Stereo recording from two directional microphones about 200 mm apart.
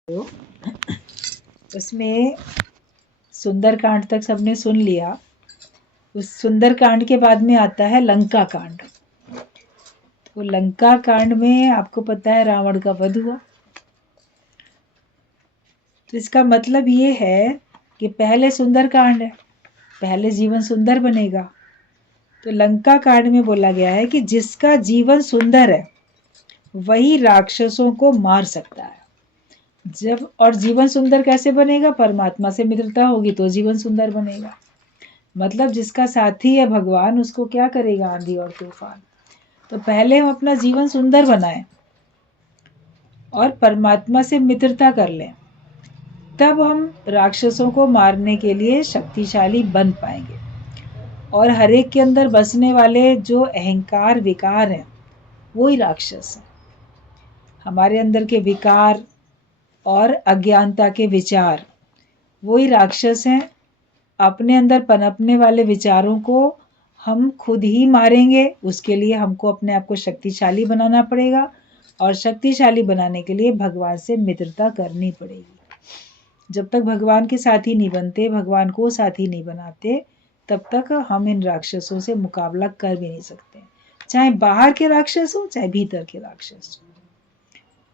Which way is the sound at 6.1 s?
50° left (ahead or behind).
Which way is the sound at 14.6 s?
50° left (ahead or behind).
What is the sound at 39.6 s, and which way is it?
Speech, 50° left (ahead or behind).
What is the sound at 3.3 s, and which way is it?
A woman's voice, 45° left (ahead or behind).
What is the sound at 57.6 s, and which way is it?
Speech, 50° left (ahead or behind).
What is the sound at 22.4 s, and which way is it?
Speech, 55° left (ahead or behind).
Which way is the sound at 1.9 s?
55° left (ahead or behind).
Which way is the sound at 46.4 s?
50° left (ahead or behind).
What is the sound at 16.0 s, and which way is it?
A woman's voice, 50° left (ahead or behind).